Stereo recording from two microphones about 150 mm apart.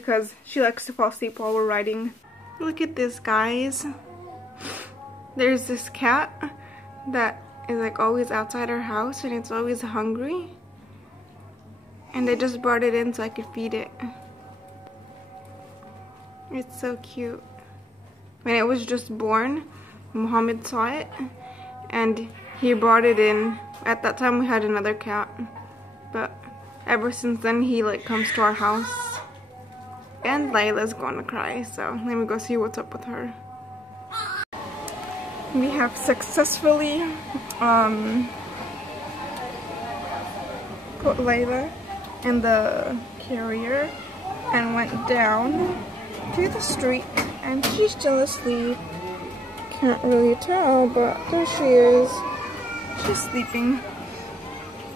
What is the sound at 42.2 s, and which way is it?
Speech, 20° right (ahead or behind).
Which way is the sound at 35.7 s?
10° right (ahead or behind).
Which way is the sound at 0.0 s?
10° left (ahead or behind).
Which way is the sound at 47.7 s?
30° right (ahead or behind).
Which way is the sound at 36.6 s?
15° right (ahead or behind).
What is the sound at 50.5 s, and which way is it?
Speech, 30° right (ahead or behind).